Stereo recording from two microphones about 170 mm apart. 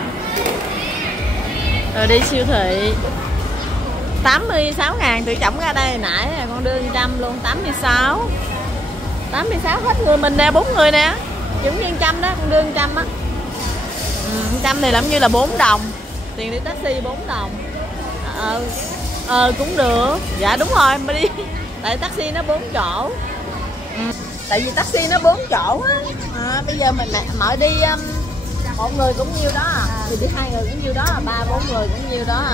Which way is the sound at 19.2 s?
5° right (ahead or behind).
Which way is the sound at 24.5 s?
15° left (ahead or behind).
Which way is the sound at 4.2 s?
5° right (ahead or behind).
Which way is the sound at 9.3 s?
10° right (ahead or behind).